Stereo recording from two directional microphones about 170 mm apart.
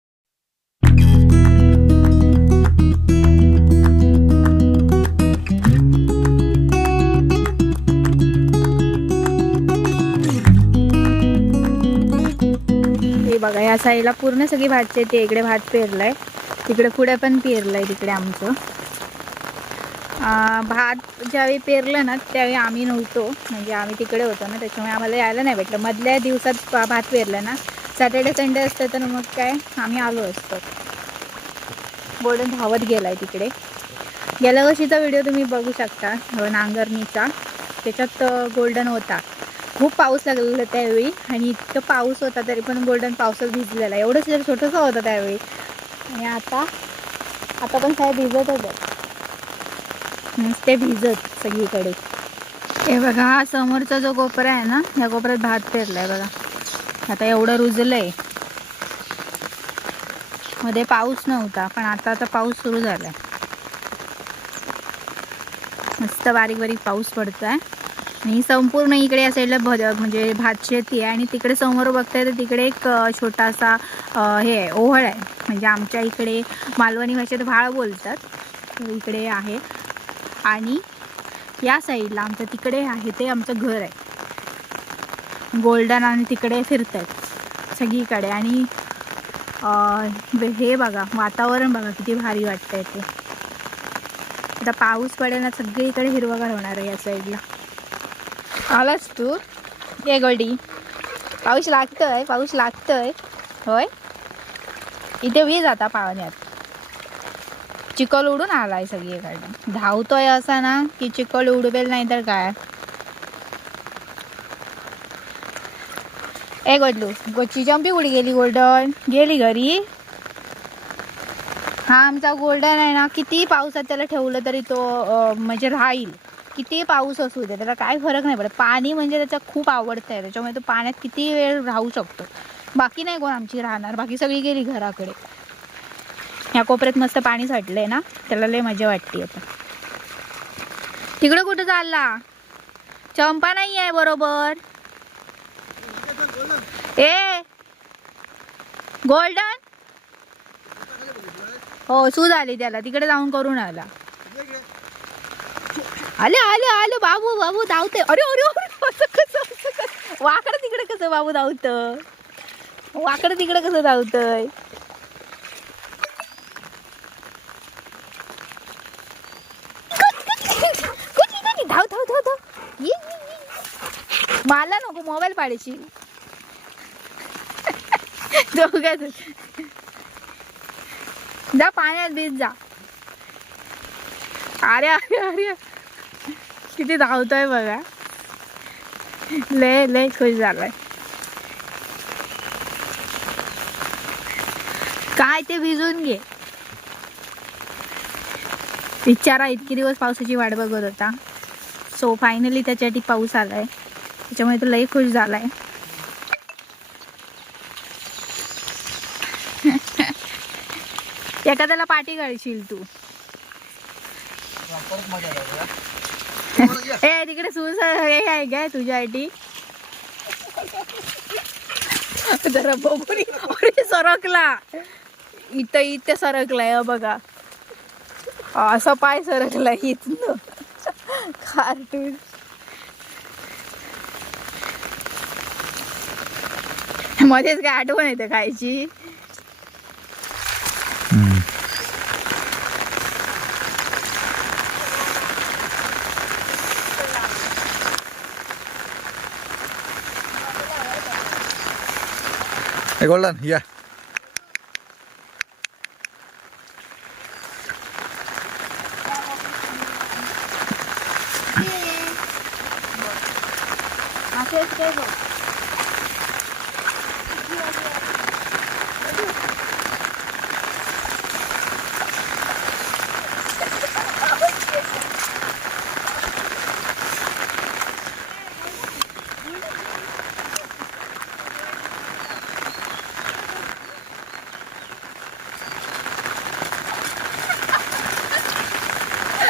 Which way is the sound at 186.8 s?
5° left (ahead or behind).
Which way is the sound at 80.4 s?
Centre (ahead or behind).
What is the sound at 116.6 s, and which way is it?
Speech, 10° left (ahead or behind).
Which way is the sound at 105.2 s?
10° left (ahead or behind).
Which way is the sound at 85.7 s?
5° left (ahead or behind).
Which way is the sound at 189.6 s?
10° left (ahead or behind).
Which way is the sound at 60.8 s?
Centre (ahead or behind).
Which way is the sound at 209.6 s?
Centre (ahead or behind).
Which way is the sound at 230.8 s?
15° left (ahead or behind).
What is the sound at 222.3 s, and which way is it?
Speech, 25° left (ahead or behind).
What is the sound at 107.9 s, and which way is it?
Speech, 5° left (ahead or behind).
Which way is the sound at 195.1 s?
5° left (ahead or behind).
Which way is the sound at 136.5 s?
10° left (ahead or behind).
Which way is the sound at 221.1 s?
10° left (ahead or behind).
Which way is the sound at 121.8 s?
25° left (ahead or behind).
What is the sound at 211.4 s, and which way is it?
Speech, 10° left (ahead or behind).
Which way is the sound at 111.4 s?
5° left (ahead or behind).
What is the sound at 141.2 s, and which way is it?
Speech, 5° left (ahead or behind).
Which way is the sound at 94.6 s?
10° left (ahead or behind).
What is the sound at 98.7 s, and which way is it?
Speech, 15° left (ahead or behind).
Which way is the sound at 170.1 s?
10° left (ahead or behind).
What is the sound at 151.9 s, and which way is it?
Speech, 30° left (ahead or behind).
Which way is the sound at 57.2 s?
10° left (ahead or behind).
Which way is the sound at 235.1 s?
15° right (ahead or behind).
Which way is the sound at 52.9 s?
5° left (ahead or behind).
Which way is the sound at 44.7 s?
Centre (ahead or behind).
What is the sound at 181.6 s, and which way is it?
Speech, 10° left (ahead or behind).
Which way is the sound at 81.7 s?
Centre (ahead or behind).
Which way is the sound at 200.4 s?
20° left (ahead or behind).